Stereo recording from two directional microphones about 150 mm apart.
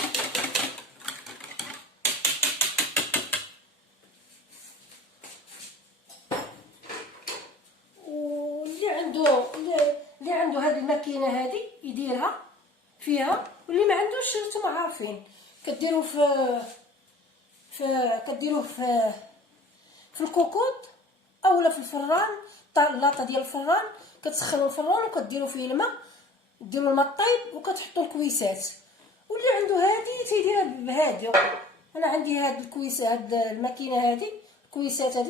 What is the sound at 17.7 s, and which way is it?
A woman's voice, 30° left (ahead or behind).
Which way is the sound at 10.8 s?
5° left (ahead or behind).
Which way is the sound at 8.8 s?
35° left (ahead or behind).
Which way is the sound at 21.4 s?
25° left (ahead or behind).